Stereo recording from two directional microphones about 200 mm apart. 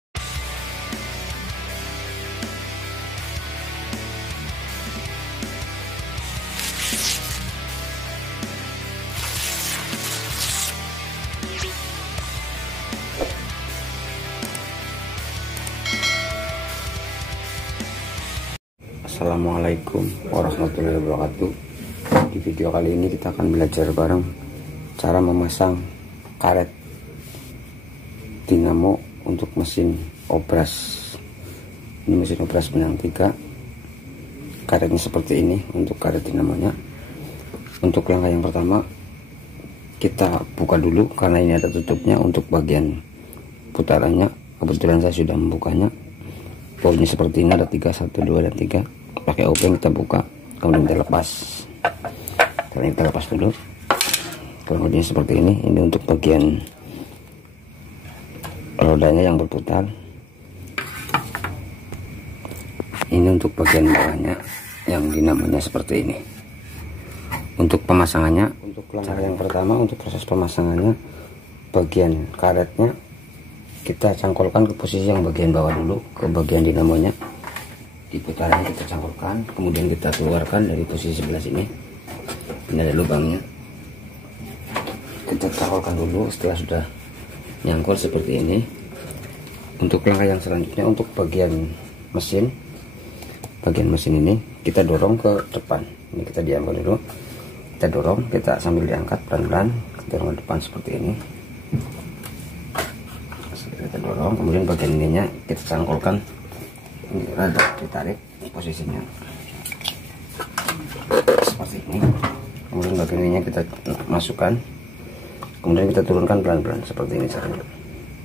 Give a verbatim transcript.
Assalamualaikum warahmatullahi wabarakatuh. Di video kali ini kita akan belajar bareng cara memasang karet dinamo untuk mesin obras. Ini mesin obras benang tiga. Karetnya seperti ini untuk karet dinamonya. Untuk langkah yang pertama kita buka dulu karena ini ada tutupnya. Untuk bagian putarannya kebetulan saya sudah membukanya. Poinnya seperti ini, ada tiga, satu, dua, dan tiga. Pakai obeng kita buka, kemudian kita lepas. Karena kita lepas dulu. Kemudian seperti ini. Ini untuk bagian rodanya yang berputar. Ini untuk bagian bawahnya yang dinamonya seperti ini. Untuk pemasangannya, untuk cara yang pertama untuk proses pemasangannya, bagian karetnya kita cangkolkan ke posisi yang bagian bawah dulu, ke bagian dinamonya. Di putaran kita cangkulkan, kemudian kita keluarkan dari posisi sebelah sini. Ini ada lubangnya, kita cangkulkan dulu. Setelah sudah nyangkul seperti ini, untuk langkah yang selanjutnya untuk bagian mesin, bagian mesin ini kita dorong ke depan. Ini kita diamkan dulu, kita dorong, kita sambil diangkat pelan-pelan, kita dorong ke depan seperti ini. Kita dorong, kemudian bagian ininya kita cangkulkan. Ini rada ditarik posisinya seperti ini. Kemudian bagian ininya kita masukkan, kemudian kita turunkan pelan-pelan seperti ini caranya.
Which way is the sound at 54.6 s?
35° left (ahead or behind).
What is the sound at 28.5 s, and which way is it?
Speech, 30° left (ahead or behind).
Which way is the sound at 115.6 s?
10° left (ahead or behind).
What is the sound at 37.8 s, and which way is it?
Speech, 30° left (ahead or behind).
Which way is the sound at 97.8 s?
15° left (ahead or behind).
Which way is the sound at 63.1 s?
5° right (ahead or behind).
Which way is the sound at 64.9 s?
Centre (ahead or behind).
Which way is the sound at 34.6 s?
30° left (ahead or behind).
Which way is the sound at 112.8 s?
Centre (ahead or behind).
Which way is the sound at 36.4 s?
25° left (ahead or behind).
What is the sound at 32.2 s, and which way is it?
Speech, 35° left (ahead or behind).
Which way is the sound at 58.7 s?
35° left (ahead or behind).